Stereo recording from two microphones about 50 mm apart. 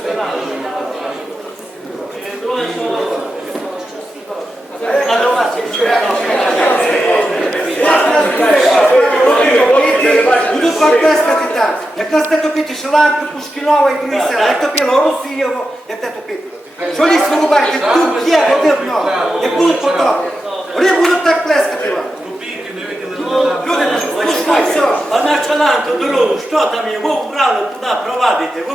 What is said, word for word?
Будуть вам тескати так. Як нас де топити Шиланку, Пушкінова і другі села, як топило Росієво, як де топити. Що ліс вирубаєте, тут є води в нього, як будуть потопи. Вони будуть так плескати вам. Люди, пушкуй, все. А на Шиланку дорогу, що там є? Ви вбрали туди провадити.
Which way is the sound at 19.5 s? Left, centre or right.
Centre.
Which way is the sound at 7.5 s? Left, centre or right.
Left.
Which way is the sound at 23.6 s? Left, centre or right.
Centre.